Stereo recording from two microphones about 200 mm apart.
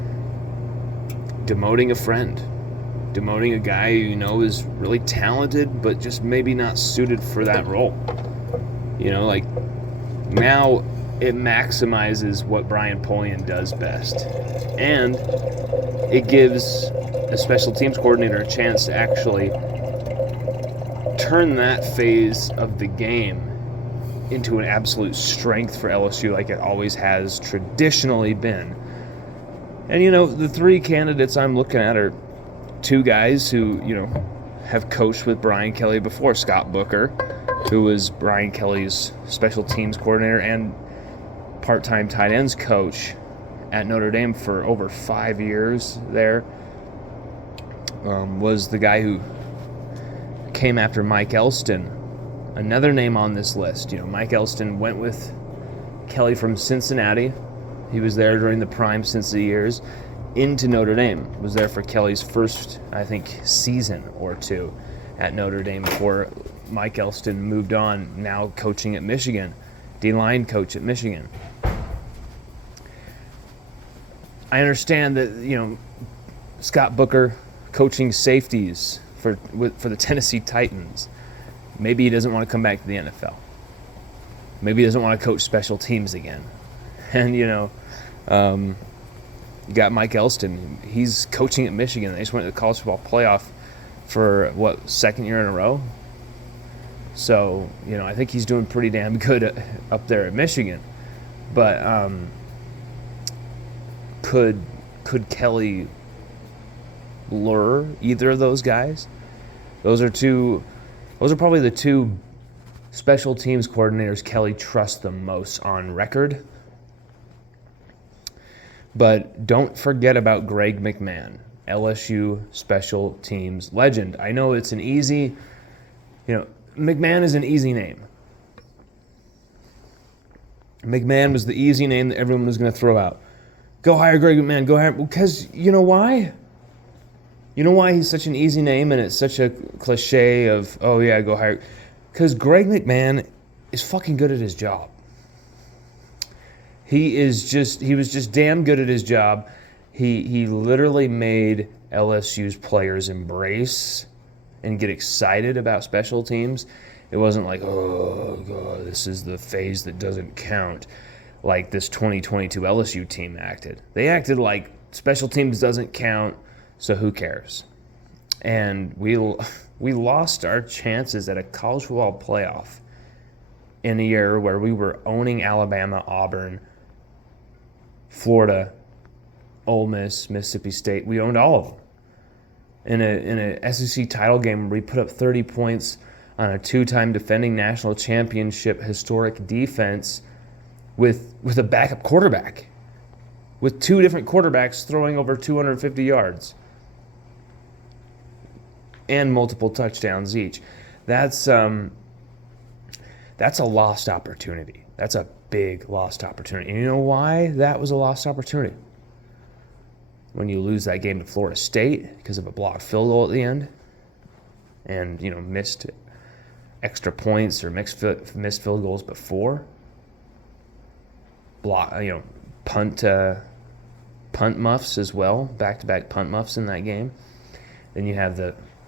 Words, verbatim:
demoting a friend, demoting a guy who you know is really talented, but just maybe not suited for that role. You know, like, now it maximizes what Brian Polian does best. And it gives a special teams coordinator a chance to actually turn that phase of the game into an absolute strength for L S U like it always has traditionally been. And, you know, the three candidates I'm looking at are two guys who, you know, have coached with Brian Kelly before. Scott Booker, who was Brian Kelly's special teams coordinator and part-time tight ends coach at Notre Dame for over five years there, um, was the guy who came after Mike Elston. Another name on this list. You know, Mike Elston went with Kelly from Cincinnati. He was there during the prime Cincy years. Into Notre Dame. Was there for Kelly's first, I think, season or two at Notre Dame before Mike Elston moved on, now coaching at Michigan. D-line coach at Michigan. I understand that, you know, Scott Booker coaching safeties for for the Tennessee Titans. Maybe he doesn't want to come back to the N F L. Maybe he doesn't want to coach special teams again. And, you know, um, you got Mike Elston. He's coaching at Michigan. They just went to the college football playoff for, what, second year in a row? So, you know, I think he's doing pretty damn good up there at Michigan. But um, could could Kelly lure either of those guys? Those are two... Those are probably the two special teams coordinators Kelly trusts the most on record. But don't forget about Greg McMahon, L S U special teams legend. I know it's an easy, you know, McMahon is an easy name. McMahon was the easy name that everyone was going to throw out. Go hire Greg McMahon, go hire, because you know why? You know why he's such an easy name and it's such a cliche of, oh yeah, go hire? Because Greg McMahon is fucking good at his job. He is just, he was just damn good at his job. He he literally made L S U's players embrace and get excited about special teams. It wasn't like, oh God, this is the phase that doesn't count, like this twenty twenty-two L S U team acted. They acted like special teams doesn't count, so who cares? And we we lost our chances at a college football playoff in a year where we were owning Alabama, Auburn, Florida, Ole Miss, Mississippi State. We owned all of them. In a in a S E C title game where we put up thirty points on a two-time defending national championship historic defense with with a backup quarterback, with two different quarterbacks throwing over two hundred fifty yards. And multiple touchdowns each. That's um, that's a lost opportunity. That's a big lost opportunity. And you know why that was a lost opportunity? When you lose that game to Florida State because of a blocked field goal at the end, and you know missed extra points or mixed missed field goals before. Block, you know, punt uh, punt muffs as well, back to back punt muffs in that game. Then you have the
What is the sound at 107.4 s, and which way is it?
Speech, 50° right (ahead or behind).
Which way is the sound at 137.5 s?
60° right (ahead or behind).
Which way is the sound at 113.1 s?
65° right (ahead or behind).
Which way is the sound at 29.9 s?
60° right (ahead or behind).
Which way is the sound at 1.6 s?
55° right (ahead or behind).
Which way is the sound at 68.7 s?
55° right (ahead or behind).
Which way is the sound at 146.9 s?
60° right (ahead or behind).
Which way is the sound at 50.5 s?
60° right (ahead or behind).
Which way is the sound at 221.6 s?
60° right (ahead or behind).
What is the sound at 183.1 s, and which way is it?
Speech, 55° right (ahead or behind).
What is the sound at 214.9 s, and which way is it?
Speech, 55° right (ahead or behind).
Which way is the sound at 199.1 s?
60° right (ahead or behind).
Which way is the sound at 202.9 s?
60° right (ahead or behind).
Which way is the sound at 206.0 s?
60° right (ahead or behind).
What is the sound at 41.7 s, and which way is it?
Speech, 55° right (ahead or behind).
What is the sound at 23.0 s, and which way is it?
Speech, 60° right (ahead or behind).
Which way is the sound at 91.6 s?
60° right (ahead or behind).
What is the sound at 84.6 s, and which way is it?
Speech, 55° right (ahead or behind).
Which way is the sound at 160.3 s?
65° right (ahead or behind).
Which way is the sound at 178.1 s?
55° right (ahead or behind).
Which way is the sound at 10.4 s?
60° right (ahead or behind).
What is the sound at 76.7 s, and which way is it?
Speech, 55° right (ahead or behind).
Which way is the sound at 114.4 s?
60° right (ahead or behind).